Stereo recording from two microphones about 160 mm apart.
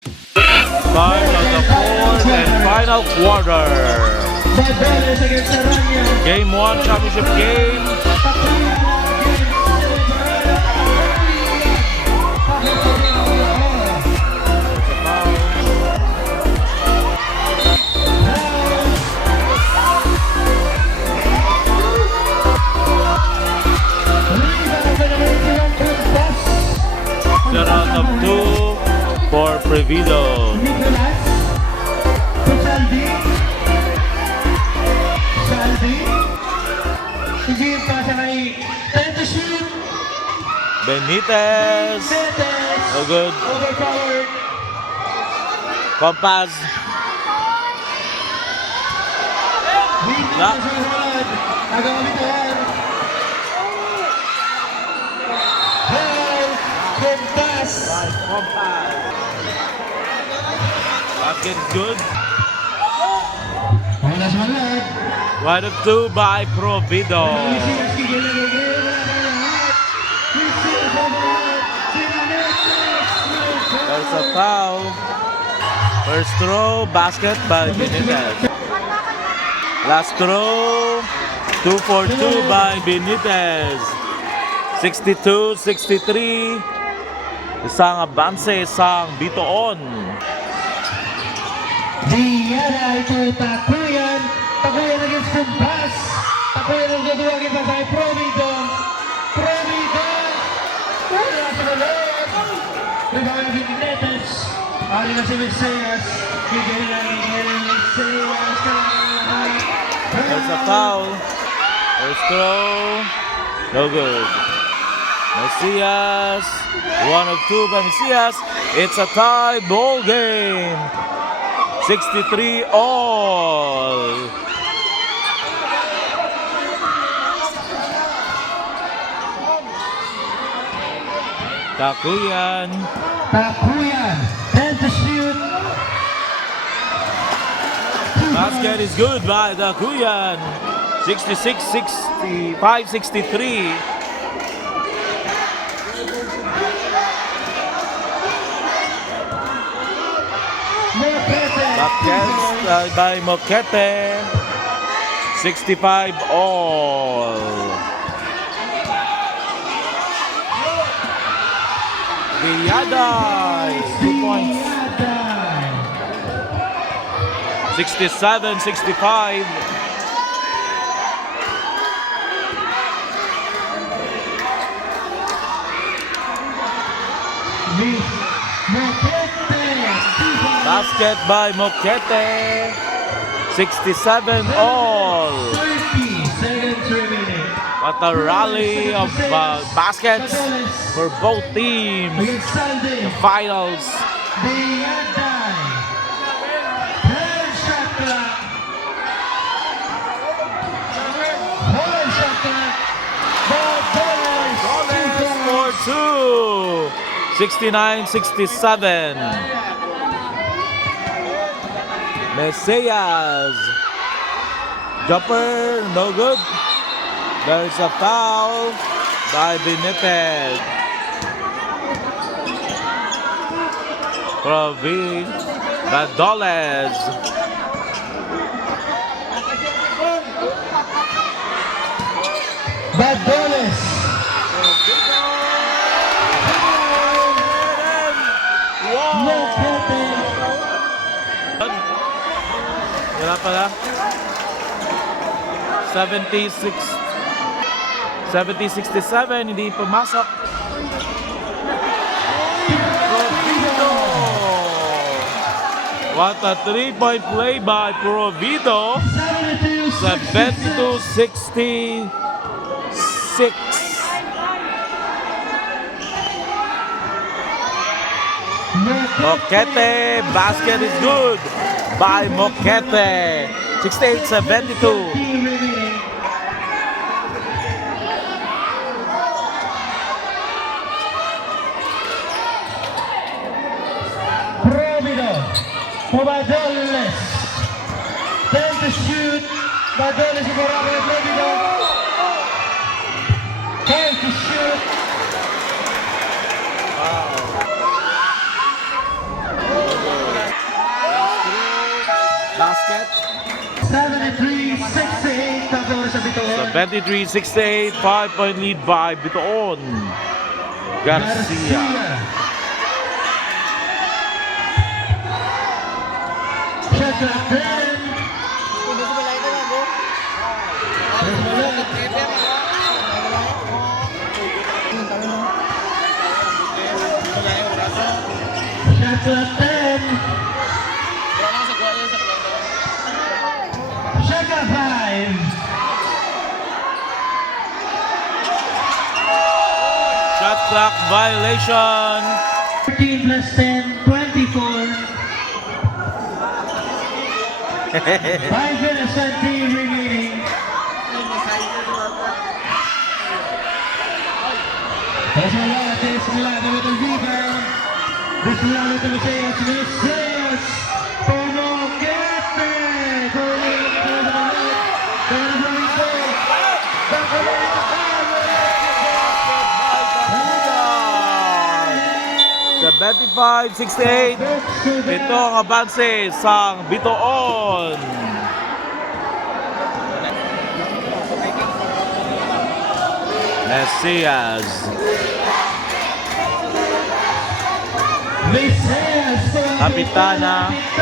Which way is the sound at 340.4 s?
Centre (ahead or behind).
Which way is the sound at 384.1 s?
Centre (ahead or behind).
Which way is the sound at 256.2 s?
10° right (ahead or behind).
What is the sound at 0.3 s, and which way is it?
Music, centre (ahead or behind).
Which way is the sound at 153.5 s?
10° left (ahead or behind).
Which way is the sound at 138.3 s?
15° right (ahead or behind).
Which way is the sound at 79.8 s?
20° left (ahead or behind).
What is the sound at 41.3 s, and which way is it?
Speech, 10° left (ahead or behind).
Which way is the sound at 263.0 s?
30° left (ahead or behind).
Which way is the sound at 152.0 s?
15° left (ahead or behind).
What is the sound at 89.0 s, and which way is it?
Speech, 25° right (ahead or behind).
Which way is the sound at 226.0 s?
Centre (ahead or behind).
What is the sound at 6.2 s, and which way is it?
Speech, 5° left (ahead or behind).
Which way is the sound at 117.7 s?
20° left (ahead or behind).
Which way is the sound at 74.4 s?
20° left (ahead or behind).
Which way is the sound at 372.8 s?
20° left (ahead or behind).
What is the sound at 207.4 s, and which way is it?
Speech, 5° left (ahead or behind).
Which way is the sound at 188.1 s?
Centre (ahead or behind).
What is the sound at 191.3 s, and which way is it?
Speech, 5° left (ahead or behind).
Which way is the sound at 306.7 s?
5° left (ahead or behind).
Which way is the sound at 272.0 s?
15° left (ahead or behind).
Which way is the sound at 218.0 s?
20° left (ahead or behind).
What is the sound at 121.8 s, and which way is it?
Speech, 15° left (ahead or behind).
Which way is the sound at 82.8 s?
10° right (ahead or behind).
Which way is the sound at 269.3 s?
15° left (ahead or behind).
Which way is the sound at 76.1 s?
20° left (ahead or behind).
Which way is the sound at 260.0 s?
Centre (ahead or behind).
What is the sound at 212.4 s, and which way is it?
Speech, 20° left (ahead or behind).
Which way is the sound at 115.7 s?
30° left (ahead or behind).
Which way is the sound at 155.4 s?
10° left (ahead or behind).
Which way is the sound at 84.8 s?
10° left (ahead or behind).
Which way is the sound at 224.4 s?
5° left (ahead or behind).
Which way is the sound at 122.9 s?
10° left (ahead or behind).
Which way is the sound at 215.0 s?
20° left (ahead or behind).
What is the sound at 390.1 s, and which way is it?
Music, 20° left (ahead or behind).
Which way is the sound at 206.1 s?
15° left (ahead or behind).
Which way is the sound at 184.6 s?
20° right (ahead or behind).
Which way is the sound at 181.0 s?
20° left (ahead or behind).